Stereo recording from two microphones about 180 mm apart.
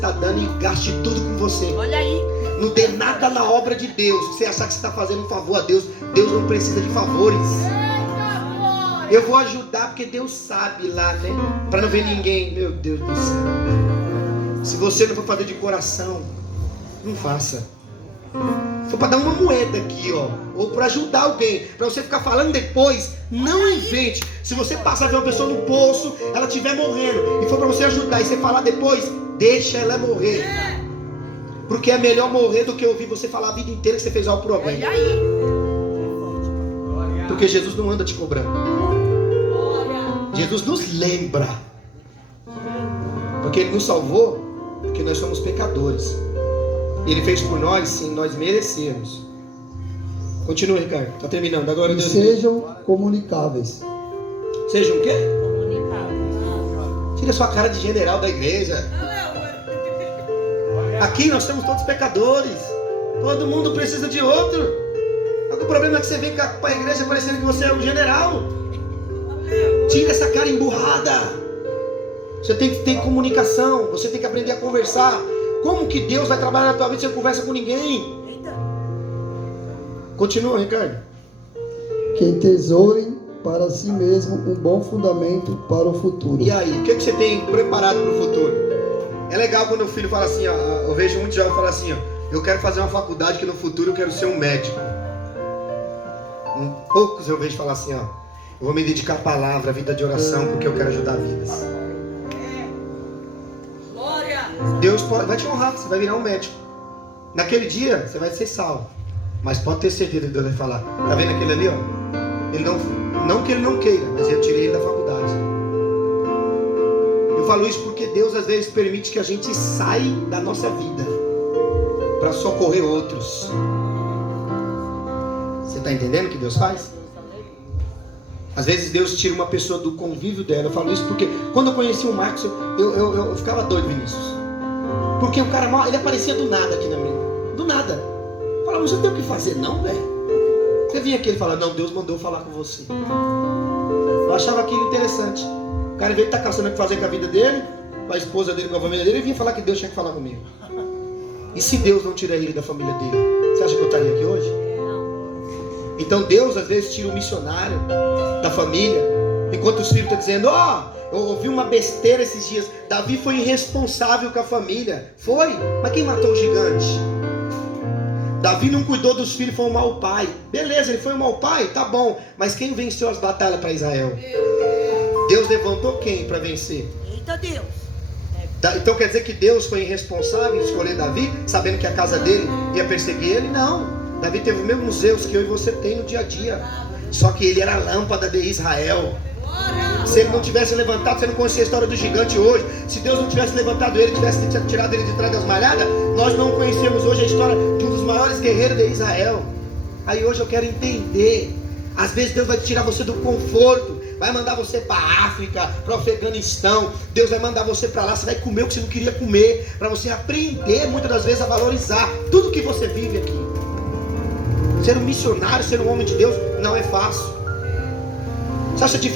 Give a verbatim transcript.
está dando e gaste tudo com você. Olha aí. Não dê nada na obra de Deus. Se você achar que você está fazendo um favor a Deus, Deus não precisa de favores. Eu vou ajudar porque Deus sabe lá, né? Para não ver ninguém. Meu Deus do céu. Se você não for fazer de coração, não faça. Foi para dar uma moeda aqui, ó, ou para ajudar alguém, para você ficar falando depois, não invente. Se você passar a ver uma pessoa no poço, ela estiver morrendo, e for para você ajudar, e você falar depois, deixa ela morrer. Porque é melhor morrer do que ouvir você falar a vida inteira que você fez algo por alguém. Porque Jesus não anda te cobrando. Jesus nos lembra. Porque Ele nos salvou, porque nós somos pecadores. Ele fez por nós sem nós merecermos. Continua, Ricardo. Está terminando. Agora Deus. Sejam comunicáveis. Sejam o quê? Comunicáveis. Tira sua cara de general da igreja. Aqui nós somos todos pecadores. Todo mundo precisa de outro. O problema é que você vem para a igreja parecendo que você é um general. Tira essa cara emburrada. Você tem que ter comunicação. Você tem que aprender a conversar. Como que Deus vai trabalhar na tua vida se você não conversa com ninguém? Eita. Continua, Ricardo. Que entesourem para si mesmo um bom fundamento para o futuro. E aí, o que, que você tem preparado para o futuro? É legal quando o filho fala assim, ó, eu vejo muitos jovens falar assim, ó, eu quero fazer uma faculdade que no futuro eu quero ser um médico. Um, poucos eu vejo falar assim, ó, eu vou me dedicar à palavra, à vida de oração, porque eu quero ajudar vidas. Deus pode, vai te honrar, você vai virar um médico. Naquele dia, você vai ser salvo. Mas pode ter certeza que Deus vai falar. Tá vendo aquele ali, ó? Ele não, não que ele não queira, mas eu tirei ele da faculdade. Eu falo isso porque Deus às vezes permite que a gente saia da nossa vida para socorrer outros. Você está entendendo o que Deus faz? Às vezes Deus tira uma pessoa do convívio dela. Eu falo isso porque quando eu conheci o Marcos, eu, eu, eu, eu ficava doido, Vinícius. Porque o cara, ele aparecia do nada aqui na minha. Do nada. Eu falava, você não tem o que fazer não, velho. Você vinha aqui e falava, não, Deus mandou falar com você. Eu achava aquilo interessante. O cara, em vez de estar caçando o que fazer com a vida dele, com a esposa dele, com a família dele, ele vinha falar que Deus tinha que falar comigo. E se Deus não tirar ele da família dele, você acha que eu estaria aqui hoje? Então Deus às vezes tira o missionário da família, enquanto os filhos estão dizendo, ó, oh, eu ouvi uma besteira esses dias, Davi foi irresponsável com a família. Foi, mas quem matou o gigante? Davi não cuidou dos filhos, foi um mau pai. Beleza, ele foi um mau pai, tá bom, mas quem venceu as batalhas para Israel? Deus levantou quem para vencer? Eita Deus. Então quer dizer que Deus foi irresponsável em escolher Davi, sabendo que a casa dele ia perseguir ele? Não. Davi teve os mesmos Zeus que eu e você tem no dia a dia. Só que ele era a lâmpada de Israel. Se ele não tivesse levantado, você não conhecia a história do gigante hoje. Se Deus não tivesse levantado ele, tivesse tirado ele de trás das malhadas, nós não conhecemos hoje a história de um dos maiores guerreiros de Israel. Aí hoje eu quero entender. Às vezes Deus vai tirar você do conforto, vai mandar você para a África, para o Afeganistão. Deus vai mandar você para lá, você vai comer o que você não queria comer, para você aprender muitas das vezes a valorizar tudo que você vive aqui. Ser um missionário, ser um homem de Deus não é fácil. Você acha difícil?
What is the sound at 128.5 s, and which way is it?
A man's voice, 30° left (ahead or behind).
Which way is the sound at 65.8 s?
50° left (ahead or behind).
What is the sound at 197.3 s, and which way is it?
A man's voice, 50° left (ahead or behind).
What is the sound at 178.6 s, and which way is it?
A man's voice, 45° left (ahead or behind).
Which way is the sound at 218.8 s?
45° left (ahead or behind).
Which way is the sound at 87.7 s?
35° left (ahead or behind).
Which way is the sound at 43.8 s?
35° left (ahead or behind).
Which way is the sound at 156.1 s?
30° left (ahead or behind).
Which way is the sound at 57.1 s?
30° left (ahead or behind).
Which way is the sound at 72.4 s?
30° left (ahead or behind).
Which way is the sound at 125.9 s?
25° left (ahead or behind).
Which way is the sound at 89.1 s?
50° left (ahead or behind).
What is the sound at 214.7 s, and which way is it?
A man's voice, 50° left (ahead or behind).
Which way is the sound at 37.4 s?
30° left (ahead or behind).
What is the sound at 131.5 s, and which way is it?
Speech, 30° left (ahead or behind).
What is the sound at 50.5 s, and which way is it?
A man's voice, 35° left (ahead or behind).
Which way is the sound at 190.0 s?
50° left (ahead or behind).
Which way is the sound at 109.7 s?
50° left (ahead or behind).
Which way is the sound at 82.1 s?
30° left (ahead or behind).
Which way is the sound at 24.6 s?
45° left (ahead or behind).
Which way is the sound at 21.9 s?
55° left (ahead or behind).